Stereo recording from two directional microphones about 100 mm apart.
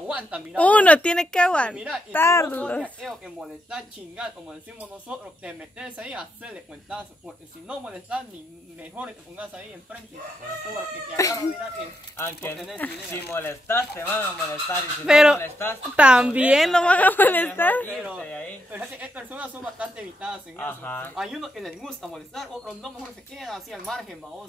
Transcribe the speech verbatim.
Aguanta, mira. Uno vos. Tiene que aguantarlo. Mira, y si vos sos de aquello que molestar, chingar, como decimos nosotros, te metes ahí a hacerle cuentazo. Porque si no molestas, ni mejor que te pongas ahí enfrente. Porque te agarran, mira que. Aunque si molestas, te van a molestar. Y si pero no molestas, también no van a molestar. Pero, pero hay personas son bastante evitadas en Ajá. eso. Hay unos que les gusta molestar, otros no, mejor se quedan así al margen, vamos.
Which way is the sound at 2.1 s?
25° left (ahead or behind).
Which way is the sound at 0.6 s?
15° left (ahead or behind).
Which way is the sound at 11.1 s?
35° left (ahead or behind).